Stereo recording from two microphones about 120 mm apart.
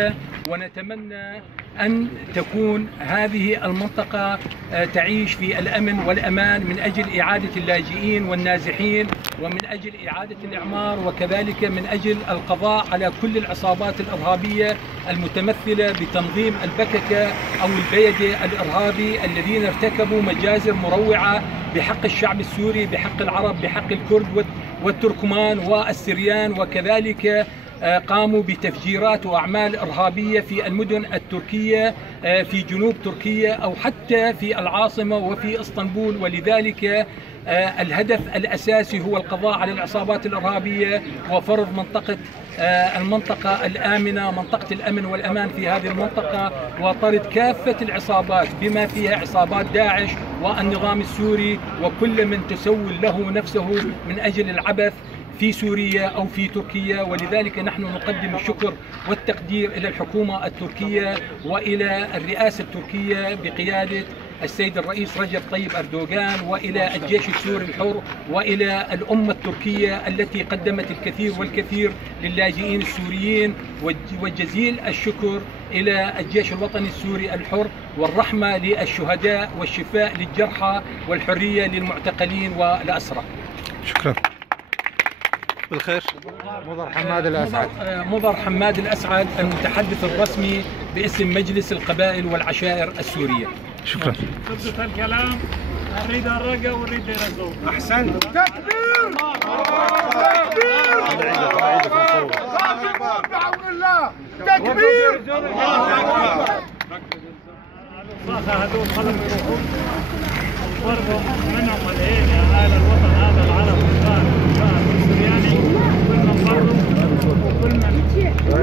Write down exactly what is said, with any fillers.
ونتمنى أن تكون هذه المنطقة تعيش في الأمن والأمان من أجل إعادة اللاجئين والنازحين، ومن أجل إعادة الإعمار، وكذلك من أجل القضاء على كل العصابات الإرهابية المتمثلة بتنظيم البككة أو البيدة الإرهابي الذين ارتكبوا مجازر مروعة بحق الشعب السوري، بحق العرب، بحق الكرد والتركمان والسريان، وكذلك قاموا بتفجيرات وأعمال إرهابية في المدن التركية في جنوب تركيا أو حتى في العاصمة وفي اسطنبول. ولذلك الهدف الأساسي هو القضاء على العصابات الإرهابية وفرض منطقة المنطقة الآمنة، منطقة الأمن والأمان في هذه المنطقة، وطرد كافة العصابات بما فيها عصابات داعش والنظام السوري وكل من تسول له نفسه من أجل العبث في سوريا أو في تركيا. ولذلك نحن نقدم الشكر والتقدير إلى الحكومة التركية وإلى الرئاسة التركية بقيادة السيد الرئيس رجب طيب أردوغان، وإلى الجيش السوري الحر، وإلى الأمة التركية التي قدمت الكثير والكثير للاجئين السوريين، وجزيل الشكر إلى الجيش الوطني السوري الحر، والرحمة للشهداء والشفاء للجرحى والحرية للمعتقلين والأسرى. شكرا. بالخير. مضر حماد الأسعد. مضر حماد الأسعد المتحدث الرسمي باسم مجلس القبائل والعشائر السورية. شكرا. خلصت الكلام. نريد الرقة ونريد الرزق. أحسنت. تكبير. تكبير. هذول خلق يروحون ضربوا منهم العين يا أهل الوطن هذا العرب والسورياني، كل من ضربوا وكل من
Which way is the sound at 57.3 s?
35° left (ahead or behind).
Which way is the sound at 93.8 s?
Centre (ahead or behind).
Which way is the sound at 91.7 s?
35° left (ahead or behind).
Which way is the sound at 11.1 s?
35° left (ahead or behind).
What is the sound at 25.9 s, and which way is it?
A man's voice, 30° left (ahead or behind).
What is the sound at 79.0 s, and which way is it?
A man's voice, 30° left (ahead or behind).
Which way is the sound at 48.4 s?
35° left (ahead or behind).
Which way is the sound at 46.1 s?
40° left (ahead or behind).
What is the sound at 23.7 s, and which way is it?
A man's voice, 35° left (ahead or behind).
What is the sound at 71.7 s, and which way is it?
A man's voice, 35° left (ahead or behind).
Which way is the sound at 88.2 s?
25° left (ahead or behind).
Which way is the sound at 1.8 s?
35° left (ahead or behind).